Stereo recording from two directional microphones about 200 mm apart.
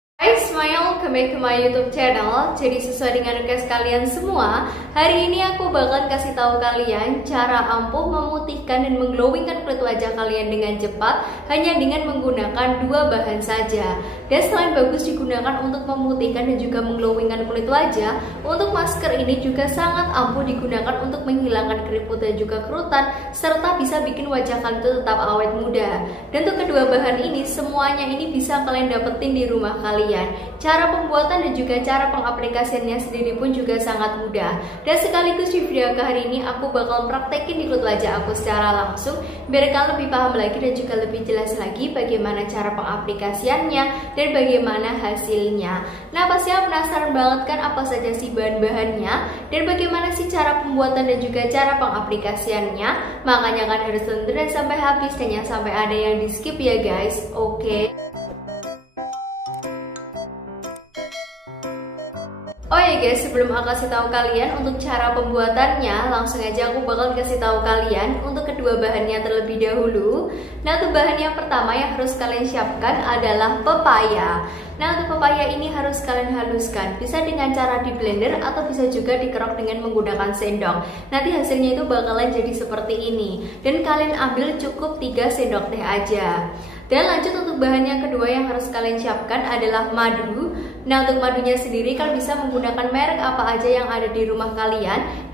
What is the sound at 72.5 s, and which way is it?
A woman's voice, 5° right (ahead or behind).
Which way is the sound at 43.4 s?
5° right (ahead or behind).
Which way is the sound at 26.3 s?
5° right (ahead or behind).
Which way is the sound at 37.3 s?
5° right (ahead or behind).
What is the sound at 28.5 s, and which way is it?
A woman's voice, 5° right (ahead or behind).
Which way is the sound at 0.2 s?
Centre (ahead or behind).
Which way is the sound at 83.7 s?
Centre (ahead or behind).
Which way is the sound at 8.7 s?
5° right (ahead or behind).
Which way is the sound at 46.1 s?
5° right (ahead or behind).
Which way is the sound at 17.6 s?
5° right (ahead or behind).